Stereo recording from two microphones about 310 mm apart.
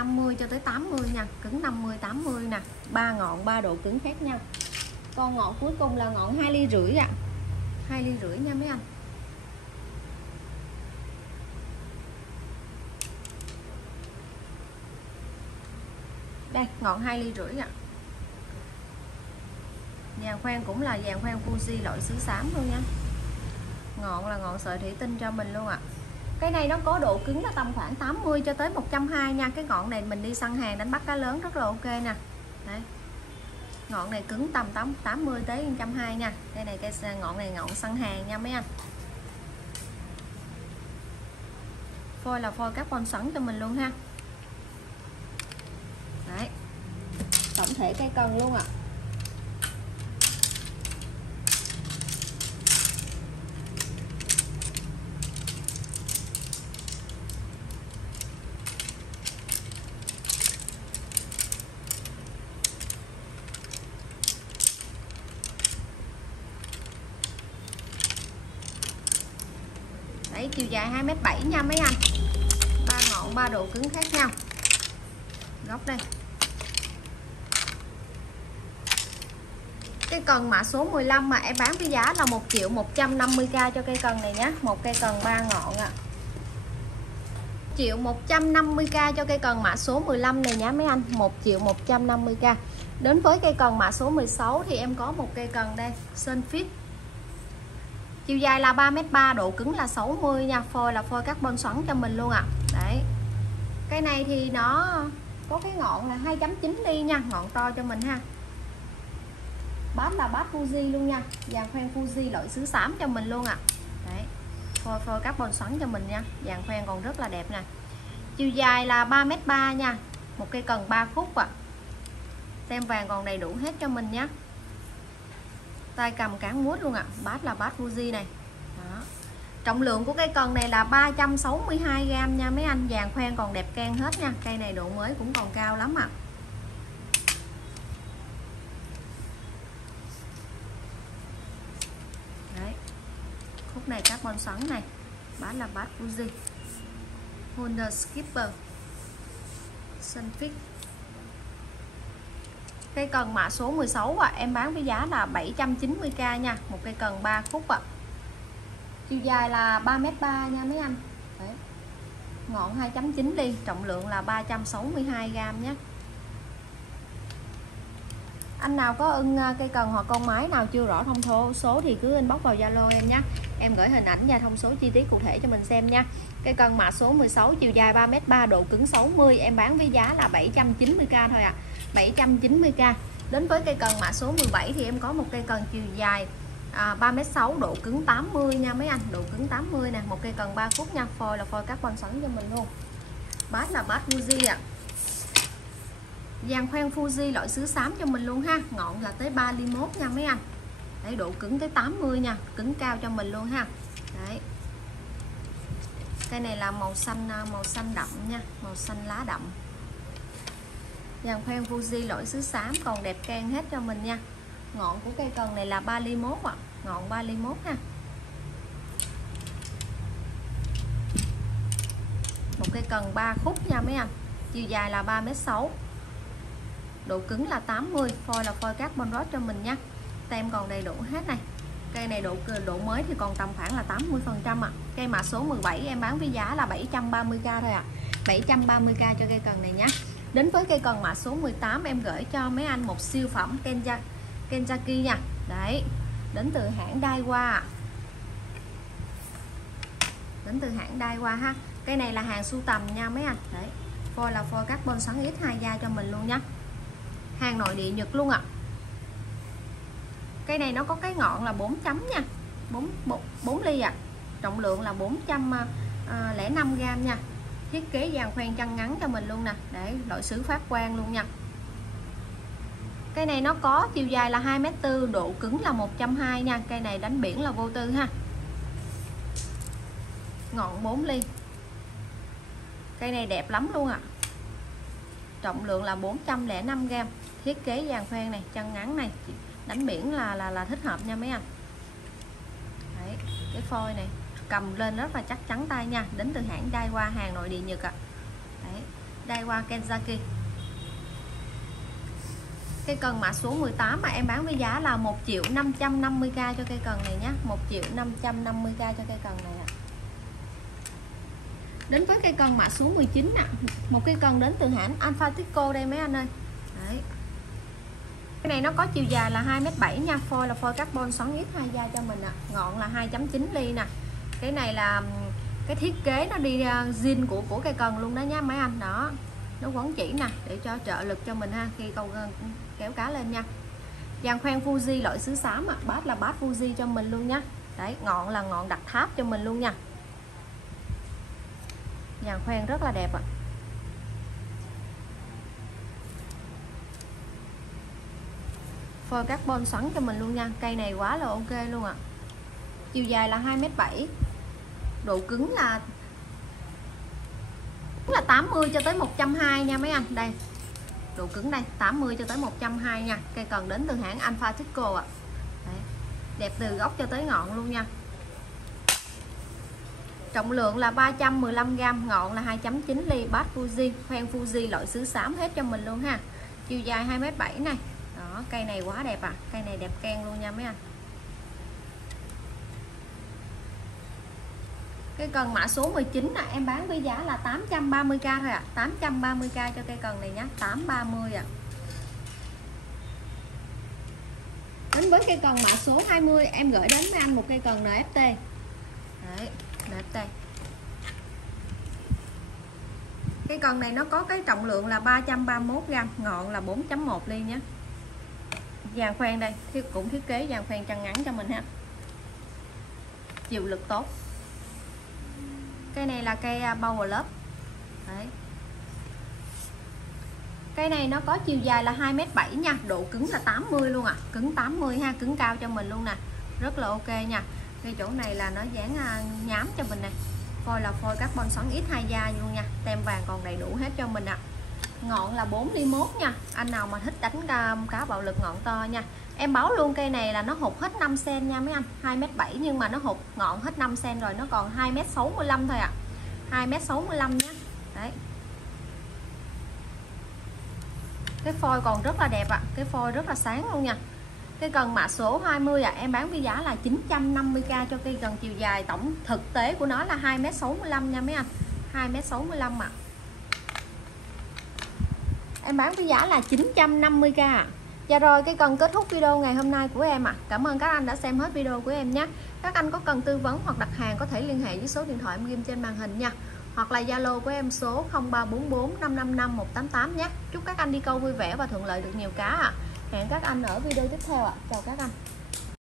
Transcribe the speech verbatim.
năm mươi cho tới tám mươi nha, cứng năm mươi tám mươi nè, ba ngọn ba độ cứng khác nhau. Còn ngọn cuối cùng là ngọn hai ly rưỡi ạ. hai ly rưỡi nha mấy anh. Đây, ngọn hai ly rưỡi ạ. Dàn khoan cũng là dàn khoan Fuji loại sứ xám luôn nha. Ngọn là ngọn sợi thủy tinh cho mình luôn ạ. Cái này nó có độ cứng là tầm khoảng tám mươi cho tới một trăm hai mươi nha. Cái ngọn này mình đi săn hàng đánh bắt cá lớn rất là ok nè. Đấy. Ngọn này cứng tầm tám mươi tới một trăm hai mươi nha. Đây này, cái ngọn này ngọn săn hàng nha mấy anh. Phôi là phôi carbon xoắn cho mình luôn ha. Đấy. Tổng thể cây cần luôn ạ. Đấy, chiều dài hai mét bảy nha mấy anh. Ba ngọn ba độ cứng khác nhau. Góc đây. Cây cần mã số mười lăm mà em bán với giá là một triệu một trăm năm mươi k cho cây cần này nhé. Một cây cần ba ngọn ạ. À. một triệu một trăm năm mươi k cho cây cần mã số mười lăm này nhé mấy anh. một triệu một trăm năm mươi k. Đến với cây cần mã số mười sáu thì em có một cây cần đây, Sunfit. Chiều dài là ba mét ba, độ cứng là sáu mươi nha. Phôi là phôi carbon xoắn cho mình luôn ạ. À. Đấy. Cái này thì nó có cái ngọn là hai chấm chín ly nha, ngọn to cho mình ha. Bát là bát Fuji luôn nha. Dàn khoan Fuji loại sứ xám cho mình luôn ạ. À. Đấy. Phôi phôi carbon xoắn cho mình nha. Dàn khoan còn rất là đẹp nè. Chiều dài là ba mét ba nha. Một cây cần ba khúc ạ. À. Tem vàng còn đầy đủ hết cho mình nhé. Tay cầm cán mút luôn ạ. À. Bát là bát Fuji này. Đó. Trọng lượng của cây cần này là ba trăm sáu mươi hai gam nha mấy anh. Dàn khoan còn đẹp can hết nha. Cây này độ mới cũng còn cao lắm ạ. À. Đấy. Khúc này carbon xoắn này. Bát là bát Fuji. Honda Skipper. Sunfit. Cây cần mã số mười sáu ạ. À. Em bán với giá là bảy trăm chín mươi k nha. Một cây cần ba khúc ạ. À. Chiều dài là ba mét ba nha mấy anh. Đấy. Ngọn hai chấm chín ly. Trọng lượng là ba trăm sáu mươi hai gam nhé. Anh nào có ưng cây cần hoặc con máy nào chưa rõ thông thô số thì cứ inbox vào Zalo em nhé. Em gửi hình ảnh và thông số chi tiết cụ thể cho mình xem nha. Cây cần mã số mười sáu, chiều dài ba mét ba, độ cứng sáu mươi. Em bán với giá là bảy trăm chín mươi k thôi ạ. À. bảy trăm chín mươi k. Đến với cây cần mã số mười bảy thì em có một cây cần chiều dài à, ba mét sáu, độ cứng tám mươi nha mấy anh. Độ cứng tám mươi nè. Một cây cần ba khúc nha. Phôi là phôi carbon xoắn cho mình luôn. Bát là bát Fuji ạ. À. Dàn khoan Fuji loại sứ xám cho mình luôn ha. Ngọn là tới ba ly mốt nha mấy anh. Đấy, độ cứng tới tám mươi nha. Cứng cao cho mình luôn ha. Đấy. Cây này là màu xanh màu xanh đậm nha. Màu xanh lá đậm. Dàn khoan Fuji loại sứ xám còn đẹp can hết cho mình nha. Ngọn của cây cần này là ba ly mốt ạ. À. Ngọn ba ly mốt ha. Một cây cần ba khúc nha mấy anh. Chiều dài là ba mét sáu. Độ cứng là tám mươi. Phôi là phôi carbon rod cho mình nha. Tem còn đầy đủ hết này. Cây này độ độ mới thì còn tầm khoảng là tám mươi phần trăm ạ. À. Cây mã số mười bảy em bán với giá là bảy trăm ba mươi k thôi ạ. À. bảy trăm ba mươi k cho cây cần này nhé. Đến với cây cần mã số mười tám em gửi cho mấy anh một siêu phẩm Kenja, Kentucky nha. Đấy. Đến từ hãng Daiwa. Đến từ hãng Daiwa ha. Cây này là hàng sưu tầm nha mấy anh. Đấy, phôi là phôi carbon xoắn ít hai da cho mình luôn nhá. Hàng nội địa Nhật luôn ạ. À. Cây này nó có cái ngọn là bốn chấm nha. bốn, bốn, bốn ly ạ. À. Trọng lượng là bốn trăm lẻ năm gam nha. Thiết kế dàn khoen chân ngắn cho mình luôn nè. Để loại sứ phát quang luôn nha. Cây này nó có chiều dài là hai mét tư, độ cứng là một trăm hai mươi nha. Cây này đánh biển là vô tư ha. Ngọn bốn ly. Cây này đẹp lắm luôn ạ. À. Trọng lượng là bốn trăm lẻ năm gam. Thiết kế dàn khoen này, chân ngắn này, đánh biển là là là thích hợp nha mấy anh. Đấy, cái phôi này cầm lên rất là chắc chắn tay nha. Đến từ hãng Daiwa, hàng nội địa Nhật ạ. À. Đấy, Daiwa Kenzaki. Cây cần mã số mười tám mà em bán với giá là một triệu năm trăm năm mươi k cho cây cần này nhé. một triệu năm trăm năm mươi k cho cây cần này ạ. À. Đến với cây cần mã số mười chín nè. À. Một cây cần đến từ hãng Alphatico đây mấy anh ơi. Đấy. Cái này nó có chiều dài là hai mét bảy nha. Phôi là phôi carbon xoắn ít hai da cho mình ạ. À. Ngọn là hai chấm chín ly nè. Cái này là cái thiết kế nó đi zin của của cây cần luôn đó nha mấy anh. Đó, nó quấn chỉ nè để cho trợ lực cho mình ha khi câu kéo cá lên nha. Dàn khoen Fuji loại sứ xám ạ. À. Bát là bát Fuji cho mình luôn nha. Đấy, ngọn là ngọn đặt tháp cho mình luôn nha. Dàn khoen rất là đẹp ạ. À. Phôi carbon xoắn cho mình luôn nha. Cây này quá là ok luôn ạ. À. Chiều dài là hai mét bảy. Độ cứng là là tám mươi cho tới một trăm hai mươi nha mấy anh. Đây. Độ cứng đây, tám mươi cho tới một trăm hai mươi nha. Cây cần đến từ hãng Alphatico ạ. À. Đẹp từ gốc cho tới ngọn luôn nha. Trọng lượng là ba trăm mười lăm gam, ngọn là hai chấm chín ly, bát Fuji, khoen Fuji loại sứ xám hết cho mình luôn ha. Chiều dài hai mét bảy này. Đó, cây này quá đẹp à. Cây này đẹp ken luôn nha mấy anh. Cây cần mã số mười chín là em bán với giá là tám trăm ba mươi k thôi ạ. À. tám trăm ba mươi k cho cây cần này nhé, tám trăm ba mươi ạ. À. Đến với cây cần mã số hai mươi em gửi đến với anh một cây cần en ép tê. Đấy, en ép tê. Cây cần này nó có cái trọng lượng là ba trăm ba mươi mốt gam, ngọn là bốn chấm một ly nhé. Dàn khoen đây, thiết cũng thiết kế dàn khoen chân ngắn cho mình ha. Chịu lực tốt. Cây này là cây Power Love. Đấy. Cây này nó có chiều dài là hai mét bảy nha, độ cứng là tám mươi luôn ạ. À. Cứng tám mươi ha, cứng cao cho mình luôn nè. Rất là ok nha. Cái chỗ này là nó dán nhám cho mình nè. Phôi là phôi carbon xoắn ít hai da luôn nha. Tem vàng còn đầy đủ hết cho mình ạ. À. Ngọn là bốn ly mốt nha. Anh nào mà thích đánh cá, cá bạo lực ngọn to nha. Em báo luôn cây này là nó hụt hết năm xen nha mấy anh. hai mét bảy nhưng mà nó hụt ngọn hết năm xen rồi, nó còn hai mét sáu mươi lăm thôi ạ. À. hai mét sáu mươi lăm nhé. Đấy. Cái phôi còn rất là đẹp ạ. À. Cái phôi rất là sáng luôn nha. Cây cần mã số hai mươi ạ. À. Em bán với giá là chín trăm năm mươi k cho cây cần chiều dài tổng thực tế của nó là hai mét sáu mươi lăm nha mấy anh. hai mét sáu mươi lăm ạ. À. Em bán với giá là chín trăm năm mươi k ạ. À. Dạ rồi, cái cần kết thúc video ngày hôm nay của em ạ. À. Cảm ơn các anh đã xem hết video của em nhé. Các anh có cần tư vấn hoặc đặt hàng có thể liên hệ với số điện thoại em ghim trên màn hình nha. Hoặc là Zalo của em số không ba bốn bốn năm năm năm một tám tám nhé. Chúc các anh đi câu vui vẻ và thuận lợi được nhiều cá ạ. À. Hẹn các anh ở video tiếp theo ạ. À. Chào các anh.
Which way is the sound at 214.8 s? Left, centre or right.
Centre.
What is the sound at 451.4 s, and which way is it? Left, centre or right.
A woman's voice, centre.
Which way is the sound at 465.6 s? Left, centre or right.
Centre.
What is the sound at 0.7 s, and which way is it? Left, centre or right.
A woman's voice, centre.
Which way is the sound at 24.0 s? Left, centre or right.
Centre.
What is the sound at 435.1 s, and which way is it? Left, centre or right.
A woman's voice, centre.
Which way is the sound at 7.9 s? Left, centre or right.
Centre.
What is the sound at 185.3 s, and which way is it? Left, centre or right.
A woman's voice, centre.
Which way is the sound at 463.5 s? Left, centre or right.
Centre.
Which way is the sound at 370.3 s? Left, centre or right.
Centre.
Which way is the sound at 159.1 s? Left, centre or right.
Centre.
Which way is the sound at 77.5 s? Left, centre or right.
Centre.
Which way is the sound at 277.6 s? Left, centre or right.
Centre.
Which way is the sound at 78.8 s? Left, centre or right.
Centre.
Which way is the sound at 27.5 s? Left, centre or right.
Centre.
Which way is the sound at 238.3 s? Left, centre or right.
Right.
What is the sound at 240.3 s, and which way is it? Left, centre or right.
A woman's voice, centre.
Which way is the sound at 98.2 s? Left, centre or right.
Centre.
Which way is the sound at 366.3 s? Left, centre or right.
Centre.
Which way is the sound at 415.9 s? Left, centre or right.
Centre.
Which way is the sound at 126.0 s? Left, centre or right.
Centre.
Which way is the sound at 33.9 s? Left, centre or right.
Centre.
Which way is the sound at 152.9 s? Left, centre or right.
Centre.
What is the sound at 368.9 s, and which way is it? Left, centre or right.
Cap gun, centre.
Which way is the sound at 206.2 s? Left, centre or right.
Centre.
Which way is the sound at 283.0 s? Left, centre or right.
Centre.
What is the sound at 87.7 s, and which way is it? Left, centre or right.
A woman's voice, centre.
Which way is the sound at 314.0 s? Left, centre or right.
Right.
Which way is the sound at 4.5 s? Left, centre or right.
Centre.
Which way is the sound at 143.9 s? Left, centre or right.
Centre.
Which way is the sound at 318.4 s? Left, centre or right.
Centre.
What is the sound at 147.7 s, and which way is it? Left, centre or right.
A woman's voice, centre.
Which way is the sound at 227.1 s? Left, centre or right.
Centre.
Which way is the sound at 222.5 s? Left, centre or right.
Centre.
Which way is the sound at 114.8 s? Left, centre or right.
Centre.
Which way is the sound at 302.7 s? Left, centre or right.
Centre.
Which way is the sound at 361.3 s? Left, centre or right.
Centre.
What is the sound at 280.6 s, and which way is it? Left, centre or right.
A woman's voice, centre.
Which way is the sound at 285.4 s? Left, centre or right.
Centre.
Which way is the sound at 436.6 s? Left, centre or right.
Centre.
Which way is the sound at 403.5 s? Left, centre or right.
Centre.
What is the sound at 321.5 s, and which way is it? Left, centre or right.
A woman's voice, centre.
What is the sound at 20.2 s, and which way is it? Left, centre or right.
A woman's voice, centre.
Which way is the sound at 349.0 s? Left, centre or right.
Centre.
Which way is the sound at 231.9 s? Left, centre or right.
Centre.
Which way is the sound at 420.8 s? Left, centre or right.
Centre.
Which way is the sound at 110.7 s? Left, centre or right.
Centre.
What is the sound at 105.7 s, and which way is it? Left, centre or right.
A woman's voice, centre.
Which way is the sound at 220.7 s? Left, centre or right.
Centre.